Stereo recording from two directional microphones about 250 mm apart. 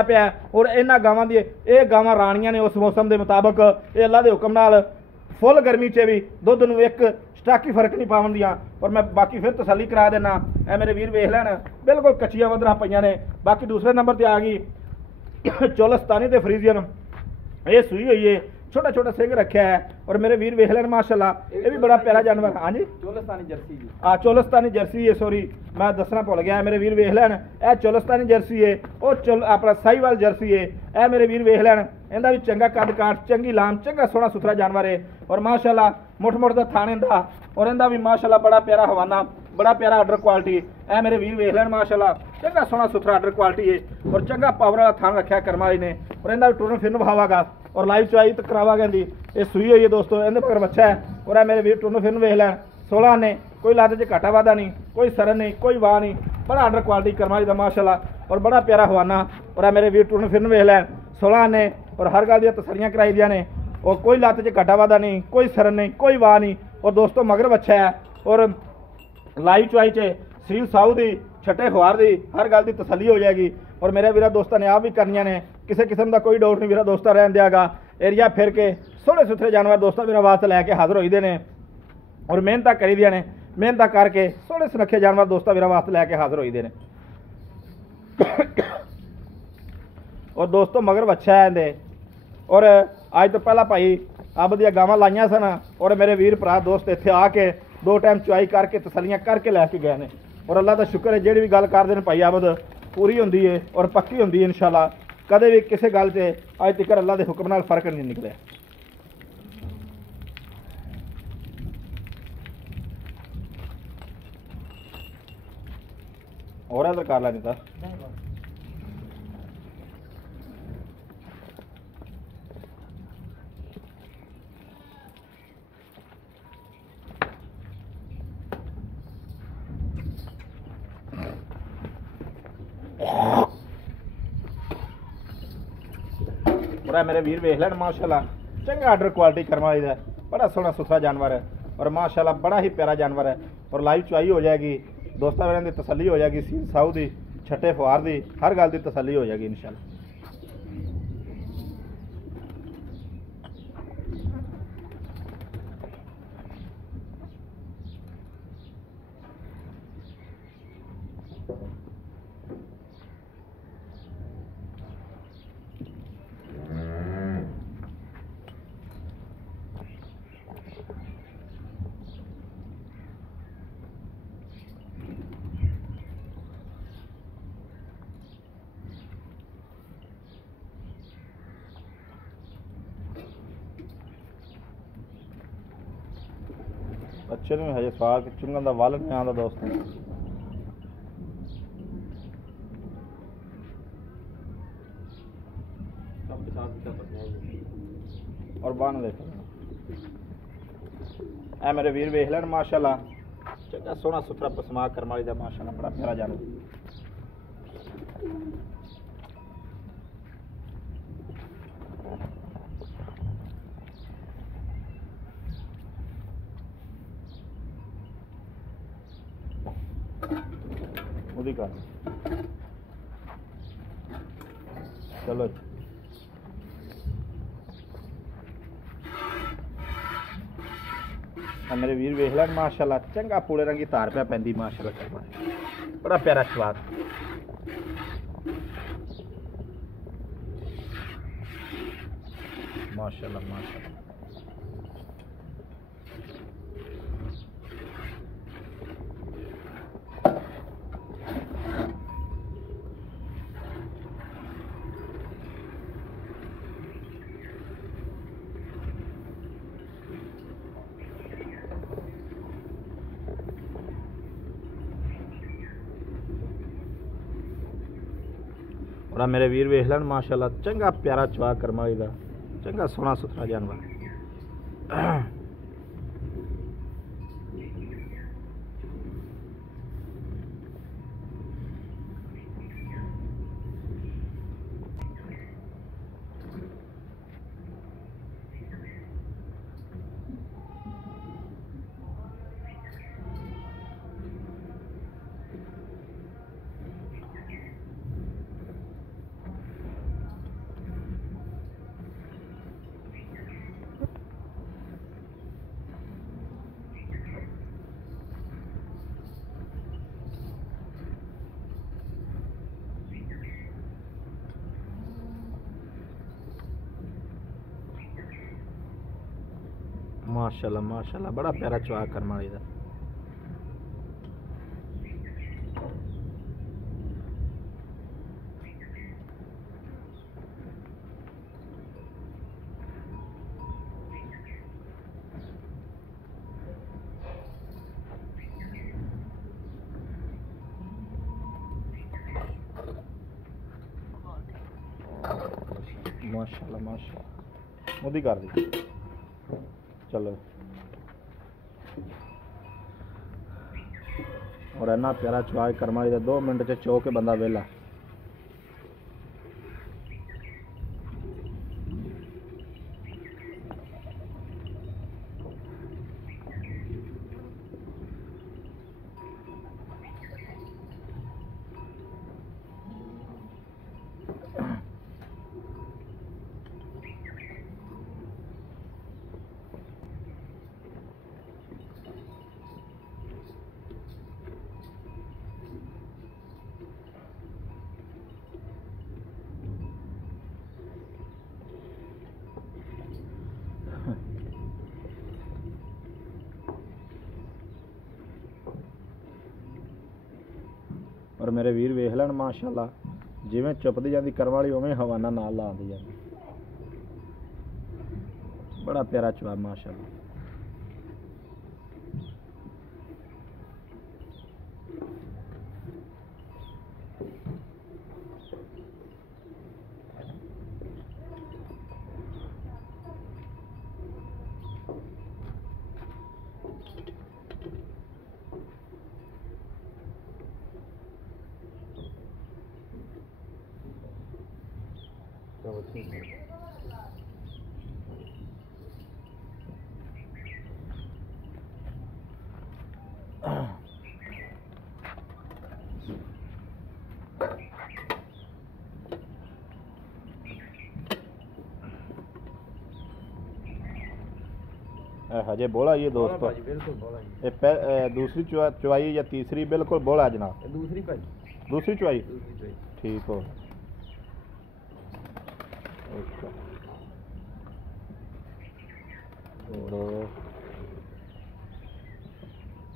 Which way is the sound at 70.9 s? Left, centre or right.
Centre.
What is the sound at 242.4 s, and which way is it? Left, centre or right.
Vehicle, centre.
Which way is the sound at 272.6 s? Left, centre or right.
Centre.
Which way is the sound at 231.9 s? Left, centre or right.
Centre.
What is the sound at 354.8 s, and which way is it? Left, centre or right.
Speech, centre.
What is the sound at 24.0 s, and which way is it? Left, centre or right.
A man's voice, centre.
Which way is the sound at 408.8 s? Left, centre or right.
Centre.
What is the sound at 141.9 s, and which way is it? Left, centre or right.
A man's voice, centre.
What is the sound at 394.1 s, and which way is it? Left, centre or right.
Vehicle, right.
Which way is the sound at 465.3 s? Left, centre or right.
Right.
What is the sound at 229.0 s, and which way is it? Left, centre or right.
Rub, centre.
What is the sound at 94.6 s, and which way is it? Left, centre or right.
A man's voice, centre.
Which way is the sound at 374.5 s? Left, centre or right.
Centre.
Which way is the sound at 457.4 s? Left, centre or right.
Centre.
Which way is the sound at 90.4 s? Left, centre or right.
Centre.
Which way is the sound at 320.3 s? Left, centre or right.
Centre.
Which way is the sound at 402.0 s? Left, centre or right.
Centre.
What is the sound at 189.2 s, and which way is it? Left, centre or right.
A man's voice, centre.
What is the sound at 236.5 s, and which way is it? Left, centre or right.
Speech, centre.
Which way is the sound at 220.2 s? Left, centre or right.
Centre.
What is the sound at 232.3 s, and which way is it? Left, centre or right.
Speech, centre.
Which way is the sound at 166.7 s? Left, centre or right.
Centre.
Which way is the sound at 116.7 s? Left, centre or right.
Centre.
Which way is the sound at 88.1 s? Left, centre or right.
Centre.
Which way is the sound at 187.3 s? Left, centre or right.
Centre.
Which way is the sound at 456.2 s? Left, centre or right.
Centre.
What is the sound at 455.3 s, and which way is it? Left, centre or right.
Speech, centre.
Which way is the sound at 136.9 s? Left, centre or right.
Centre.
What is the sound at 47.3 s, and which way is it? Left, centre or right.
Speech, centre.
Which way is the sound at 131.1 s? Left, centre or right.
Centre.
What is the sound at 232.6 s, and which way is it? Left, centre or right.
A man's voice, centre.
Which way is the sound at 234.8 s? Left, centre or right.
Centre.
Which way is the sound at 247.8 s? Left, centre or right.
Centre.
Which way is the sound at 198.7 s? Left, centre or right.
Centre.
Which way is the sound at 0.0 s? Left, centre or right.
Centre.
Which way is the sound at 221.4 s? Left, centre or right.
Centre.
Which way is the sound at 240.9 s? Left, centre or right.
Centre.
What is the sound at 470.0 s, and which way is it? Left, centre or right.
Boiling, centre.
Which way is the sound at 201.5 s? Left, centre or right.
Centre.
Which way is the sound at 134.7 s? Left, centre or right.
Centre.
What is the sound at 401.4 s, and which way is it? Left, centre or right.
Speech, centre.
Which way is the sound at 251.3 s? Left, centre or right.
Centre.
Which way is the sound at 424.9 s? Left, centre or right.
Left.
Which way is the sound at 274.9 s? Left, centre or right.
Centre.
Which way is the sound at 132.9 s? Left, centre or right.
Centre.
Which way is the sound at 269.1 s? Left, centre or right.
Centre.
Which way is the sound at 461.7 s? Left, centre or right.
Centre.